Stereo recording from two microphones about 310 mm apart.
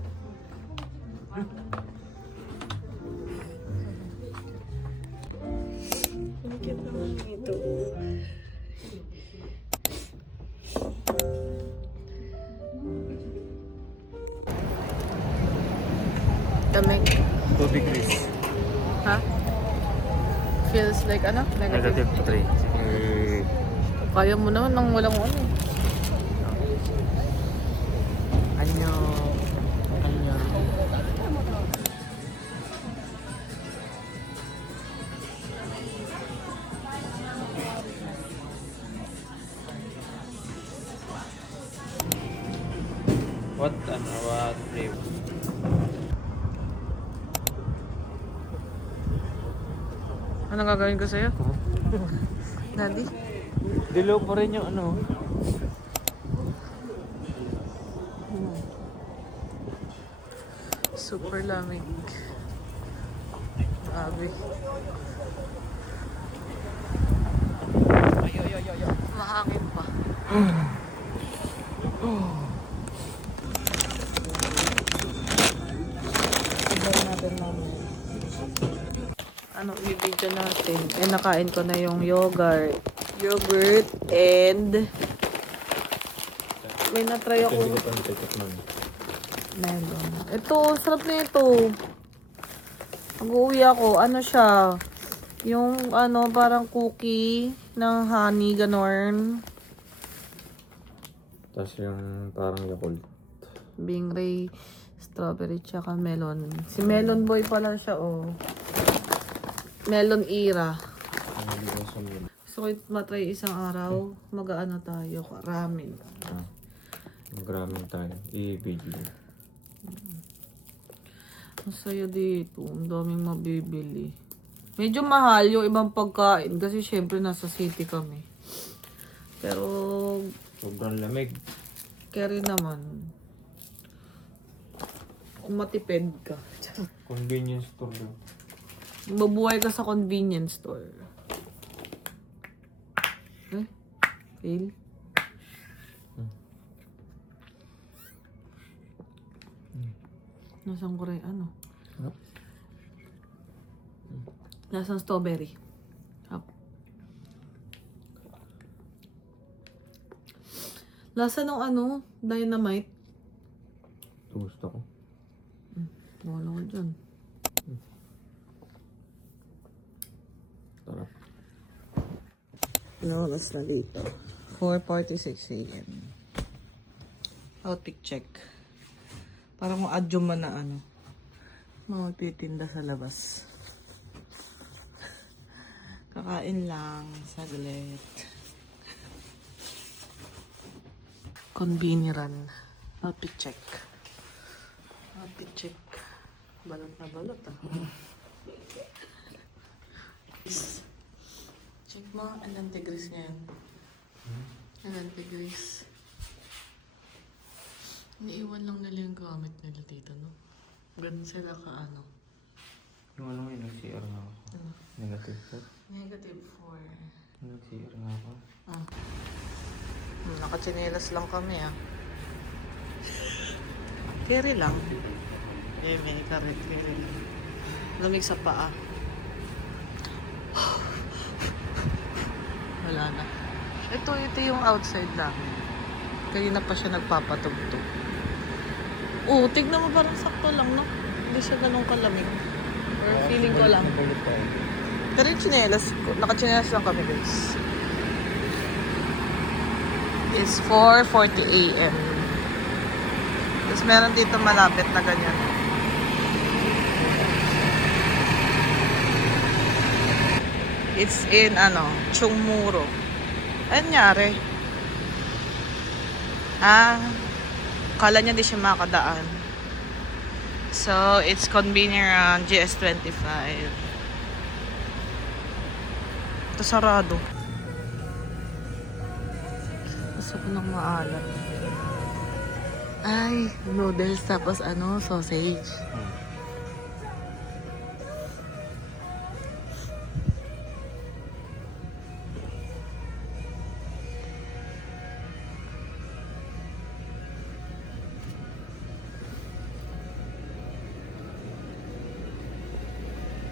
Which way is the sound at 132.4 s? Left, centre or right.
Centre.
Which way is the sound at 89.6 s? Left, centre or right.
Centre.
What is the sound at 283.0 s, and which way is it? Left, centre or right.
A woman's voice, centre.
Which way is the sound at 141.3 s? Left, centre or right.
Left.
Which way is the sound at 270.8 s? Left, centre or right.
Centre.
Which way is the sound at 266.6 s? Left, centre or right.
Centre.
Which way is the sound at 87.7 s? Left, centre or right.
Centre.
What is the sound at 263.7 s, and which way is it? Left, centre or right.
Speech, centre.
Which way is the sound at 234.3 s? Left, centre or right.
Centre.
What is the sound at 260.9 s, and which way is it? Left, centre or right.
Speech, centre.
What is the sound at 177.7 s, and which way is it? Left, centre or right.
A woman's voice, centre.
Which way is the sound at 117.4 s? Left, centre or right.
Centre.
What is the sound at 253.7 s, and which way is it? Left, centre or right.
Speech, centre.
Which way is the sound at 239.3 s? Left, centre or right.
Centre.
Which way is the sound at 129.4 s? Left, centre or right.
Centre.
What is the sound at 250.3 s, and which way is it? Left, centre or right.
Speech, centre.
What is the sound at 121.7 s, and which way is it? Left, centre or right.
Speech, centre.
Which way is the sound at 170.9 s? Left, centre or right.
Centre.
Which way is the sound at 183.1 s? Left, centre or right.
Centre.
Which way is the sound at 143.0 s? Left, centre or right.
Centre.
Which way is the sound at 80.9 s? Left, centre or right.
Centre.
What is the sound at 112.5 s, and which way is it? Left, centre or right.
Speech, centre.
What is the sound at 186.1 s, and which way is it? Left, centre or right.
Speech, centre.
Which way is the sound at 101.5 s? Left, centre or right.
Centre.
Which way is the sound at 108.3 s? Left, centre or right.
Left.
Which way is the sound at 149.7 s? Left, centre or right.
Centre.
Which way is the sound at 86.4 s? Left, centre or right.
Centre.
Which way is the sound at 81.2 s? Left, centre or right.
Centre.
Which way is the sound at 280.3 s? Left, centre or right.
Centre.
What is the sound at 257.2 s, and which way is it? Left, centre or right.
Vehicle, left.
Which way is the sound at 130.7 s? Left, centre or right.
Left.